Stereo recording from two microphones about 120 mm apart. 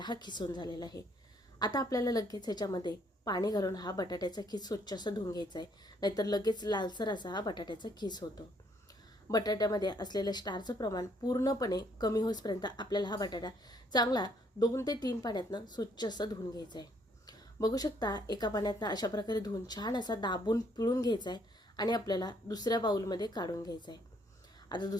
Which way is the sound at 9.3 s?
35° left (ahead or behind).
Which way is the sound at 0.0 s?
40° left (ahead or behind).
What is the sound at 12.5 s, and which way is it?
Speech, 35° left (ahead or behind).